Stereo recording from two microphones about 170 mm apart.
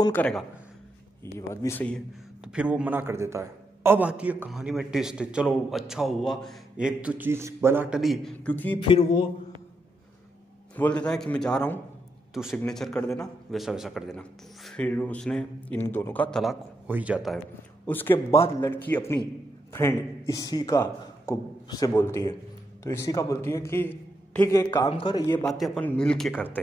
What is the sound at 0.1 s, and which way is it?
A man's voice, 10° left (ahead or behind).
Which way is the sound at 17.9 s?
10° left (ahead or behind).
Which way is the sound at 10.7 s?
10° left (ahead or behind).